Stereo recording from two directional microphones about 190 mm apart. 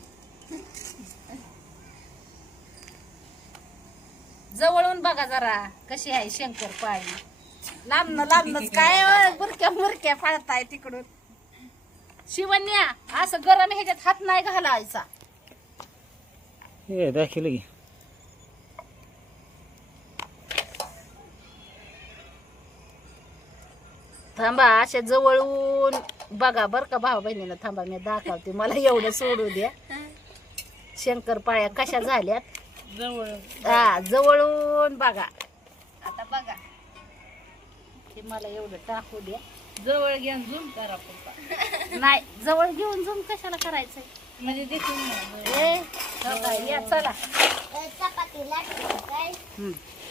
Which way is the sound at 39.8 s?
45° right (ahead or behind).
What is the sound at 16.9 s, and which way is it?
Speech, 10° right (ahead or behind).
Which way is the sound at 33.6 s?
5° left (ahead or behind).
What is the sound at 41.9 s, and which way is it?
Speech, 15° right (ahead or behind).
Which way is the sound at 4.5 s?
5° left (ahead or behind).